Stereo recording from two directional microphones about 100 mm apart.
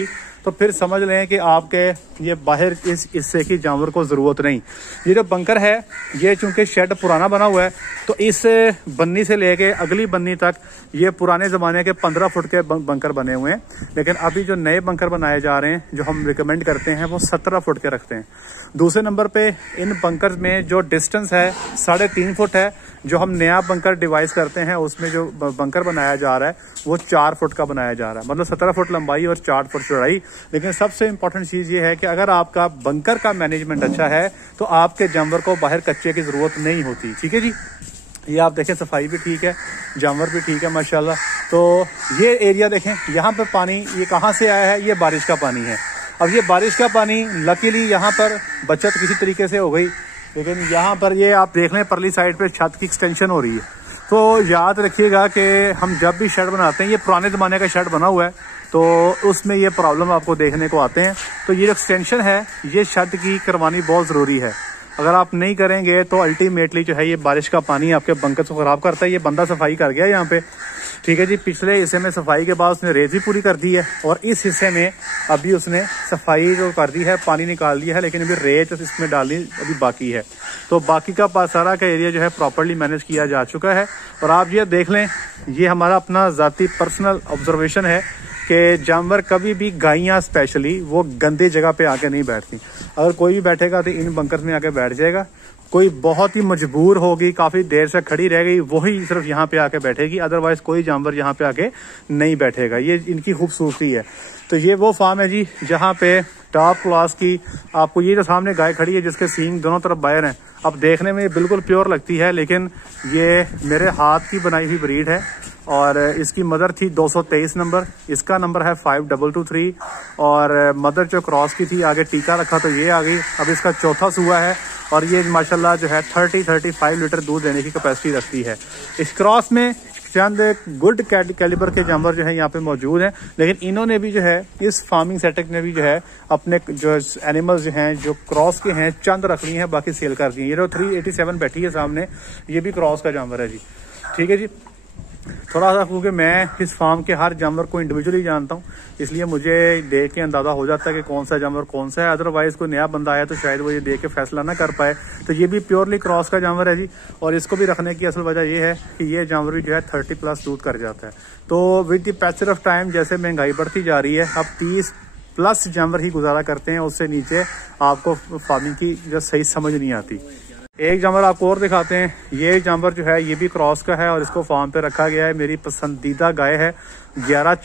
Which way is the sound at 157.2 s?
45° left (ahead or behind).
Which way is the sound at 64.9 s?
20° left (ahead or behind).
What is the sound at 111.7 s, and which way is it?
Speech, 5° left (ahead or behind).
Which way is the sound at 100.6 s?
Centre (ahead or behind).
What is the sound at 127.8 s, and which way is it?
Speech, 10° left (ahead or behind).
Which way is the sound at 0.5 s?
30° left (ahead or behind).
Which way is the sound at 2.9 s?
25° left (ahead or behind).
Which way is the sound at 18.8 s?
40° left (ahead or behind).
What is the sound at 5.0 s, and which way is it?
Speech, 20° left (ahead or behind).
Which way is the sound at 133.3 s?
10° left (ahead or behind).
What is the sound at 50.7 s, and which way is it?
Speech, 55° left (ahead or behind).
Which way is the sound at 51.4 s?
30° left (ahead or behind).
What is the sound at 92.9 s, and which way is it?
Speech, 50° left (ahead or behind).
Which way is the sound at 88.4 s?
25° left (ahead or behind).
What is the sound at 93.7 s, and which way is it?
A man's voice, 25° left (ahead or behind).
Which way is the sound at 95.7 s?
45° left (ahead or behind).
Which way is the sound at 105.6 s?
5° left (ahead or behind).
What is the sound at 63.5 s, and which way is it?
Speech, 10° left (ahead or behind).